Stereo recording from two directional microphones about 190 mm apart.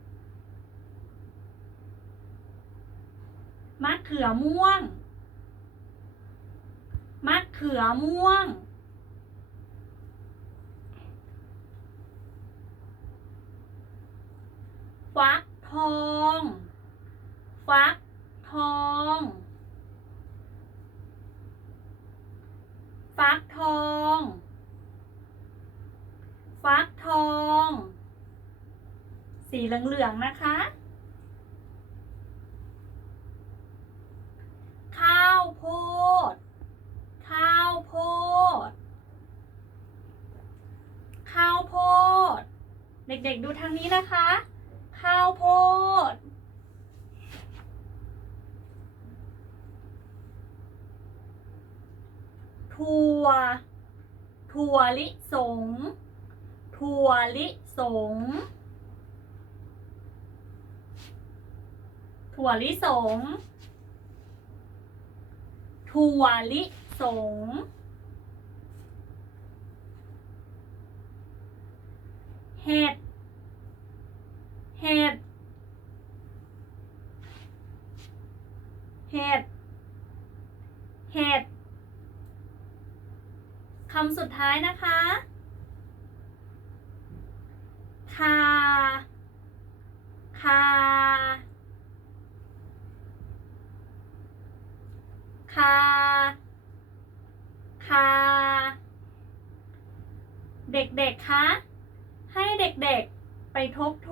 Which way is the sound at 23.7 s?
15° left (ahead or behind).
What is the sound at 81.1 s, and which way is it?
A woman's voice, 10° left (ahead or behind).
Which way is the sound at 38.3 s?
15° left (ahead or behind).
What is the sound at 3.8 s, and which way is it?
A woman's voice, 10° left (ahead or behind).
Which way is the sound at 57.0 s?
15° left (ahead or behind).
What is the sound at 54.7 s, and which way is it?
Child singing, 15° left (ahead or behind).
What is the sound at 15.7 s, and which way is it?
Female singing, 10° left (ahead or behind).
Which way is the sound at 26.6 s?
10° left (ahead or behind).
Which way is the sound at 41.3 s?
10° left (ahead or behind).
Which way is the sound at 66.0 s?
20° left (ahead or behind).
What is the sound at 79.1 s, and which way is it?
A woman's voice, 15° left (ahead or behind).